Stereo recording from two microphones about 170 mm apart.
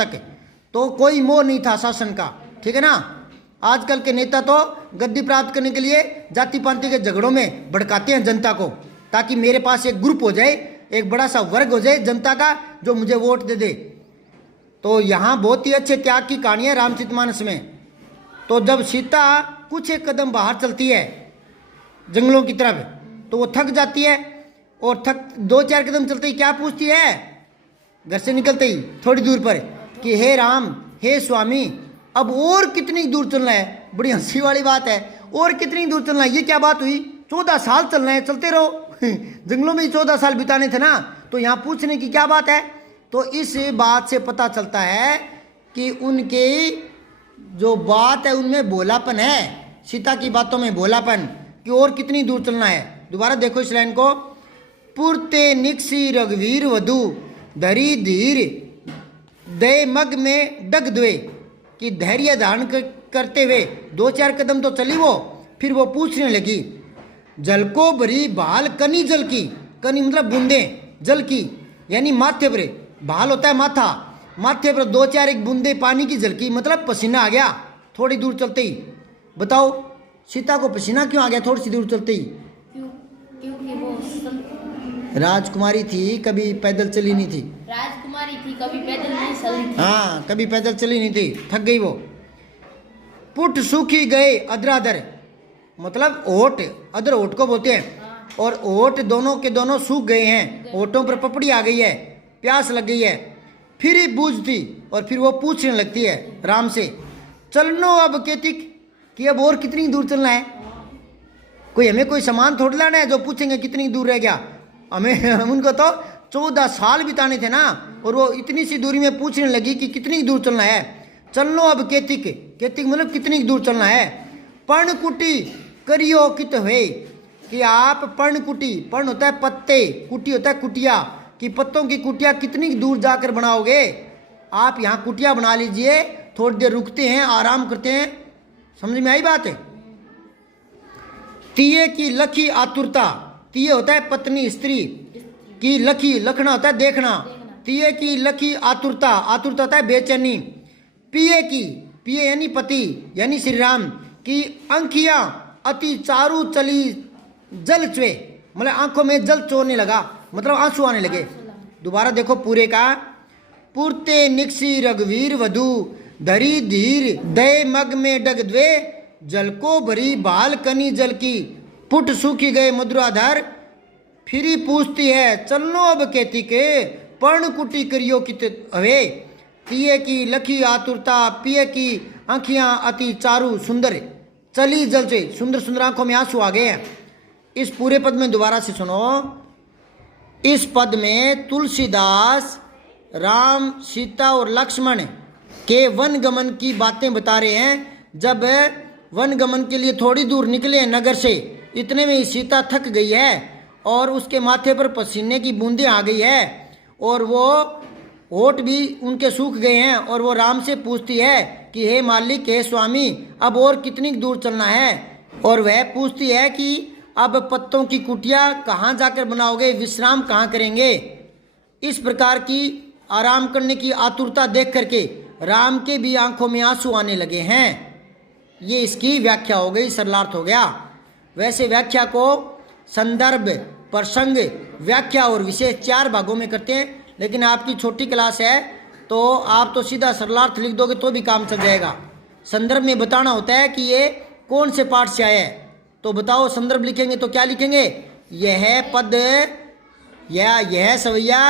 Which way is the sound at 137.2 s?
30° right (ahead or behind).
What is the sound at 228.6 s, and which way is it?
A man's voice, 35° right (ahead or behind).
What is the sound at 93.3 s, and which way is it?
A man's voice, 25° right (ahead or behind).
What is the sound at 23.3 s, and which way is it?
A woman's voice, 25° right (ahead or behind).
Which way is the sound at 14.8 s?
25° right (ahead or behind).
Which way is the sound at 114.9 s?
25° right (ahead or behind).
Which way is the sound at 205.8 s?
30° right (ahead or behind).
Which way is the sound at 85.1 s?
35° right (ahead or behind).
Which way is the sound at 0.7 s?
25° right (ahead or behind).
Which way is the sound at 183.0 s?
25° right (ahead or behind).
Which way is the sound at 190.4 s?
35° right (ahead or behind).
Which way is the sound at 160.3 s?
25° right (ahead or behind).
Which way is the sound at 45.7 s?
30° right (ahead or behind).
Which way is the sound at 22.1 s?
25° right (ahead or behind).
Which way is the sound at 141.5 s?
30° right (ahead or behind).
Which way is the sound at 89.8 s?
35° right (ahead or behind).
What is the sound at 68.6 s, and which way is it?
A man's voice, 30° right (ahead or behind).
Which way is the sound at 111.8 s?
25° right (ahead or behind).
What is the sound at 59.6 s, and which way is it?
A woman's voice, 25° right (ahead or behind).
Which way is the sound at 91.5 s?
30° right (ahead or behind).